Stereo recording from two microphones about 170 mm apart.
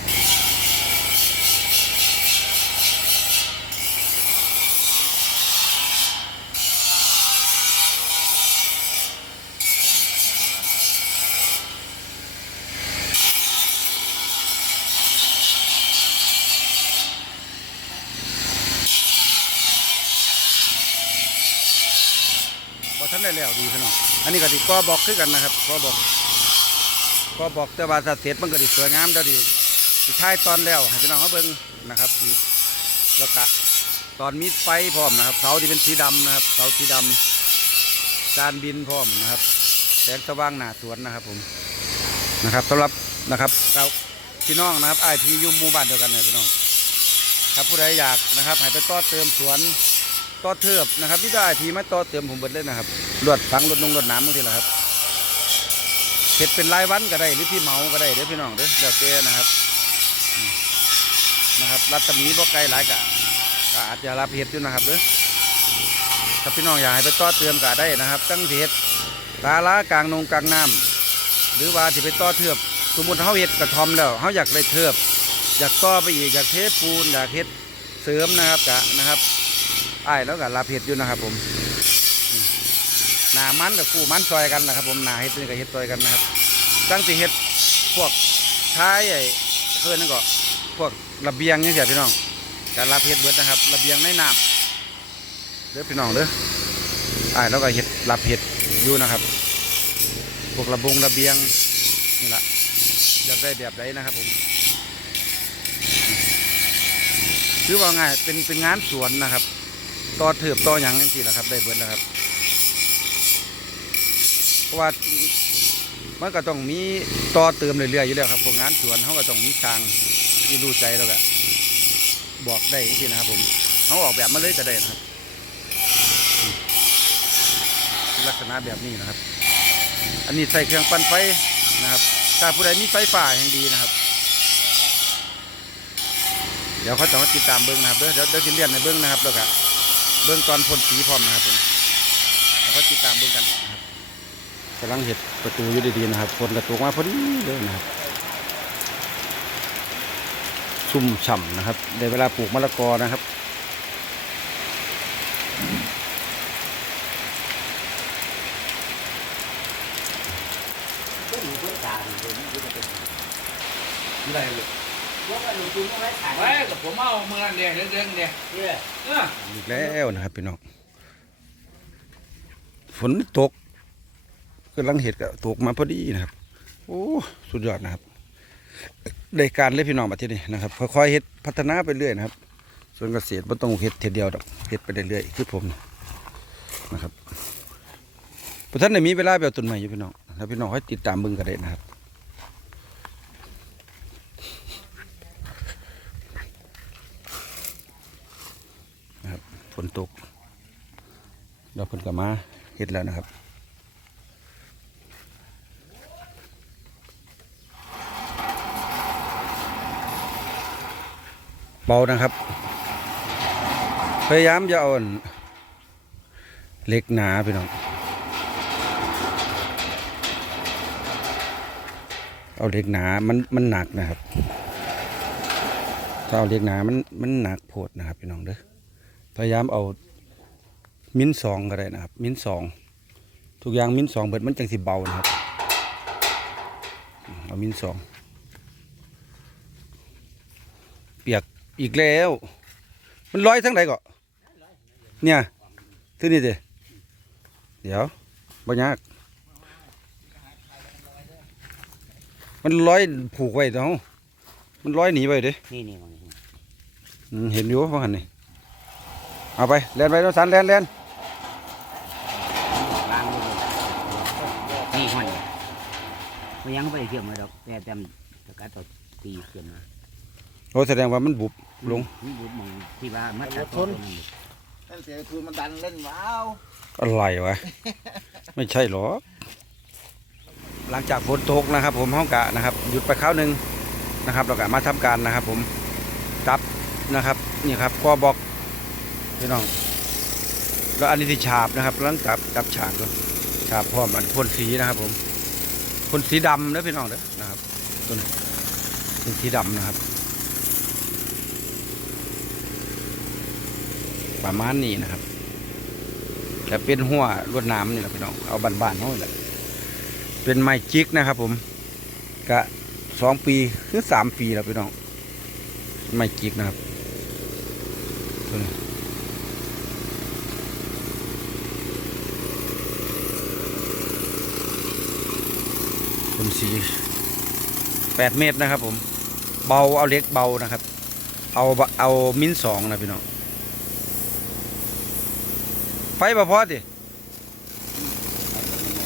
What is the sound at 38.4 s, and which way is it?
Filing, 20° left (ahead or behind).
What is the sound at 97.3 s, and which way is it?
Speech, centre (ahead or behind).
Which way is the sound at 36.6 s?
25° left (ahead or behind).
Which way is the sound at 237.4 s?
10° right (ahead or behind).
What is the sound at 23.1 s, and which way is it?
Speech, 5° right (ahead or behind).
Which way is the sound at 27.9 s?
5° left (ahead or behind).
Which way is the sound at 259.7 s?
15° right (ahead or behind).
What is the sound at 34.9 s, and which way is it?
Speech, 20° left (ahead or behind).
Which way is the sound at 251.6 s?
55° right (ahead or behind).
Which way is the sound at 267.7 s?
70° right (ahead or behind).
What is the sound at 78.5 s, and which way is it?
Speech, 10° left (ahead or behind).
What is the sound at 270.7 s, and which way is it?
Speech, 15° right (ahead or behind).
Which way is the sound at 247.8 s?
15° right (ahead or behind).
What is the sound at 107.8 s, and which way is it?
Speech, 5° right (ahead or behind).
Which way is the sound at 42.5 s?
10° left (ahead or behind).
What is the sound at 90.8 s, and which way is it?
Speech, 10° left (ahead or behind).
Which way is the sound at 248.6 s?
20° right (ahead or behind).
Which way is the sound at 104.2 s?
85° right.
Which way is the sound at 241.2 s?
5° right (ahead or behind).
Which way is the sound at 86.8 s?
5° left (ahead or behind).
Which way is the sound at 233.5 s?
30° right (ahead or behind).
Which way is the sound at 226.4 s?
25° right (ahead or behind).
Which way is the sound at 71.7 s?
5° left (ahead or behind).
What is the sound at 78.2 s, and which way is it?
Speech, 25° left (ahead or behind).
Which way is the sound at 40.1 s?
10° left (ahead or behind).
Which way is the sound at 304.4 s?
5° left (ahead or behind).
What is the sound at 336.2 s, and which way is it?
Speech, 5° right (ahead or behind).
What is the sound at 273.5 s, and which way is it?
Speech, 85° right.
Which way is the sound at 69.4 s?
5° left (ahead or behind).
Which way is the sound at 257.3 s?
10° right (ahead or behind).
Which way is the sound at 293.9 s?
10° left (ahead or behind).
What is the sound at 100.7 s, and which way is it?
Speech, 30° left (ahead or behind).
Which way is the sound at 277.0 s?
10° right (ahead or behind).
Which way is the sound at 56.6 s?
5° left (ahead or behind).